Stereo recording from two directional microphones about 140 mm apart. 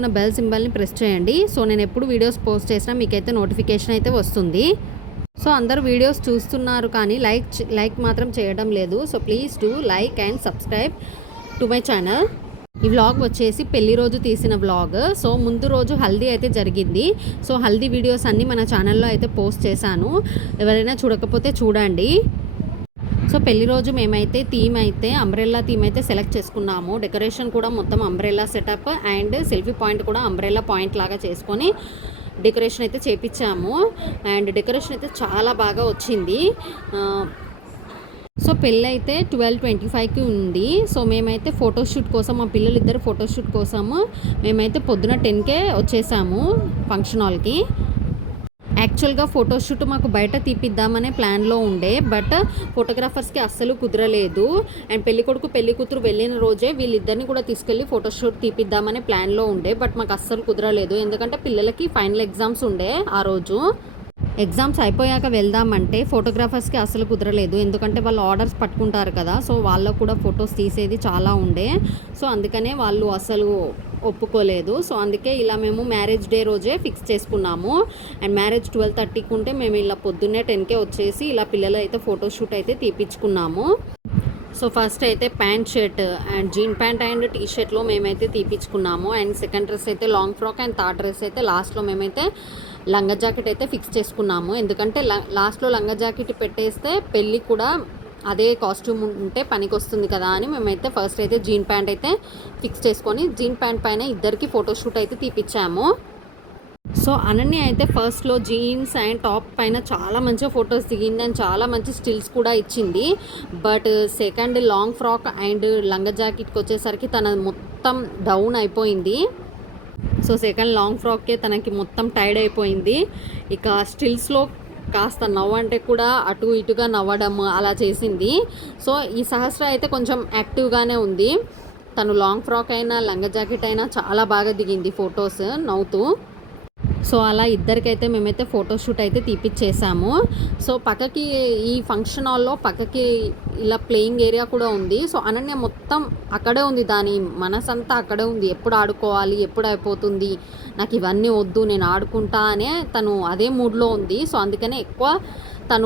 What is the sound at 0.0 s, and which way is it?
Speech, 70° right (ahead or behind).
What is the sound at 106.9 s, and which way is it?
Speech, 50° right (ahead or behind).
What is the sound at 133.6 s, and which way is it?
Speech, 30° right (ahead or behind).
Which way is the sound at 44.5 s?
45° right (ahead or behind).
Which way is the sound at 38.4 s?
50° right (ahead or behind).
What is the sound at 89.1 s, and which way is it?
A woman's voice, 50° right (ahead or behind).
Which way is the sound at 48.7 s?
55° right (ahead or behind).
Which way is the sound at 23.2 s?
60° right (ahead or behind).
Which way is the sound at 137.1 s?
45° right (ahead or behind).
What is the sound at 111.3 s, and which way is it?
Speech, 40° right (ahead or behind).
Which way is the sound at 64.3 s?
55° right (ahead or behind).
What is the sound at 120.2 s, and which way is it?
A woman's voice, 50° right (ahead or behind).